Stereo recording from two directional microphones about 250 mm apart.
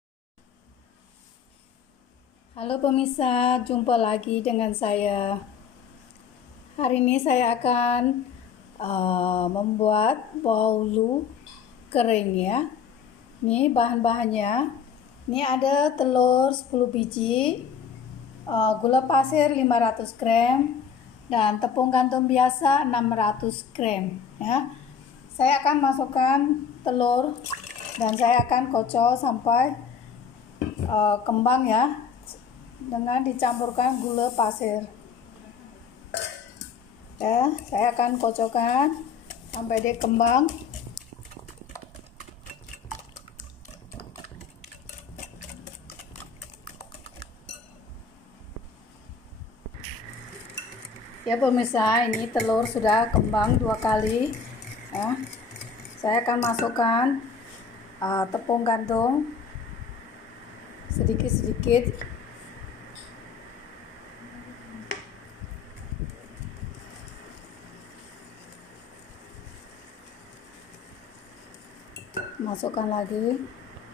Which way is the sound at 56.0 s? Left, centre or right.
Centre.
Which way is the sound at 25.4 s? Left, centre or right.
Left.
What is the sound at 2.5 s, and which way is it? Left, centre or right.
A woman's voice, left.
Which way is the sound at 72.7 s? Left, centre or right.
Left.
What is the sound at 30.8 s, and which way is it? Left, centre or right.
A woman's voice, left.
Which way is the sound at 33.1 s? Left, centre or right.
Left.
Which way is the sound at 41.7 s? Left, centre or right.
Centre.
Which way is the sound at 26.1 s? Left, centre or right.
Left.